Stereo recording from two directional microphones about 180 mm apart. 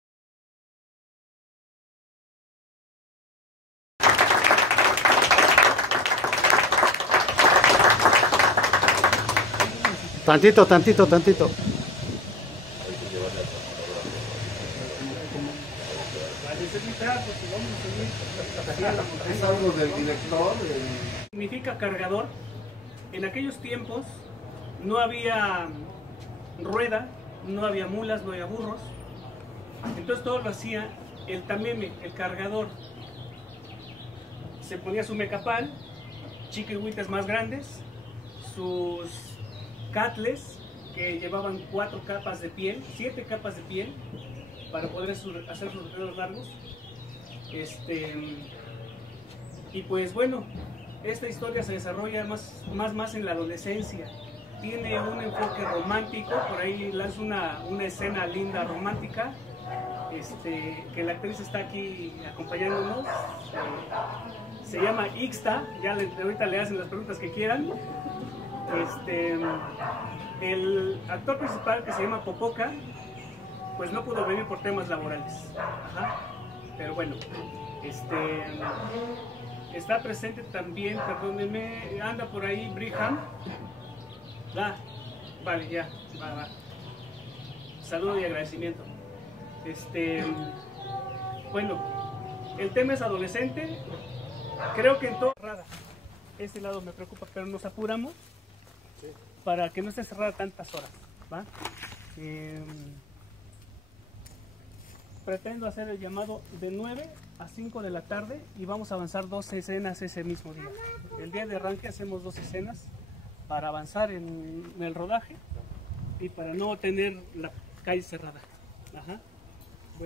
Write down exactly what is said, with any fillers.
Tantito, tantito, tantito. Es algo del director. Significa cargador. En aquellos tiempos no había rueda, no había mulas, no había burros. Entonces todo lo hacía el tameme, el cargador. Se ponía su mecapal, chiquihuites más grandes, sus catles que llevaban cuatro capas de piel, siete capas de piel para poder hacer sus recorridos largos. Este, y pues bueno, esta historia se desarrolla más, más, más en la adolescencia. Tiene un enfoque romántico, por ahí lanza una, una escena linda romántica, este, que la actriz está aquí acompañándonos. Eh, se llama Ixta, ya le, ahorita le hacen las preguntas que quieran. Este, el actor principal, que se llama Popoca, pues no pudo venir por temas laborales. Ajá. Pero bueno, este, está presente también, perdónenme, anda por ahí Brigham. Ah, vale, ya, va, va. Saludo y agradecimiento. Este, bueno, el tema es adolescente. Creo que en todo cerrada. Este lado me preocupa, pero nos apuramos para que no esté cerrada tantas horas, ¿va? Eh, pretendo hacer el llamado de nueve a cinco de la tarde y vamos a avanzar dos escenas ese mismo día. El día de arranque hacemos dos escenas para avanzar en, en el rodaje y para no tener la calle cerrada. Ajá.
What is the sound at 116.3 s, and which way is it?
A man's voice, 50° left (ahead or behind).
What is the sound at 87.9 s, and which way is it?
Speech, centre (ahead or behind).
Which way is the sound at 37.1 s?
Centre (ahead or behind).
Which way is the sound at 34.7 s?
Centre (ahead or behind).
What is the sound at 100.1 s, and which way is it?
Speech, 10° left (ahead or behind).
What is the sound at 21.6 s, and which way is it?
A man's voice, 5° left (ahead or behind).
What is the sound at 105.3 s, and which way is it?
Speech, 40° left (ahead or behind).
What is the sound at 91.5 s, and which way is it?
Speech, 5° left (ahead or behind).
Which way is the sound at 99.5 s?
10° left (ahead or behind).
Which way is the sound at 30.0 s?
Centre (ahead or behind).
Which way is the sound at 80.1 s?
5° left (ahead or behind).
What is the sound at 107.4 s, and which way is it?
Speech, 25° left (ahead or behind).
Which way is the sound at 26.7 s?
Centre (ahead or behind).